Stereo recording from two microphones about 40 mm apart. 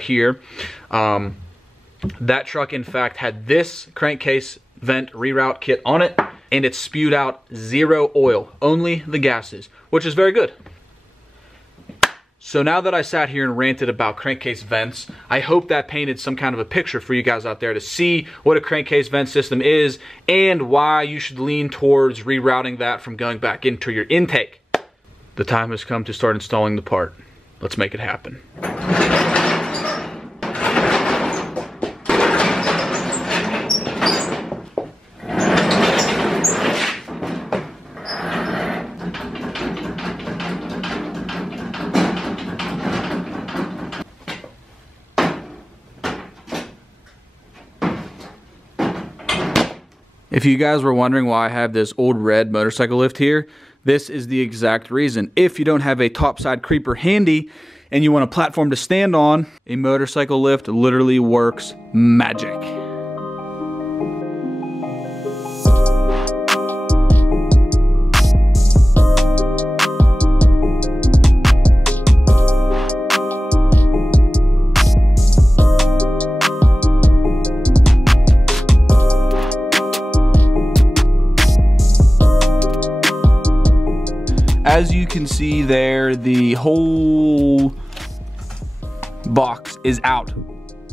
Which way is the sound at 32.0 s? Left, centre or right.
Centre.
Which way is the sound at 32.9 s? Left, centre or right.
Centre.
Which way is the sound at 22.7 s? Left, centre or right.
Centre.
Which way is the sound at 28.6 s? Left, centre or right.
Left.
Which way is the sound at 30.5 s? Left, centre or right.
Centre.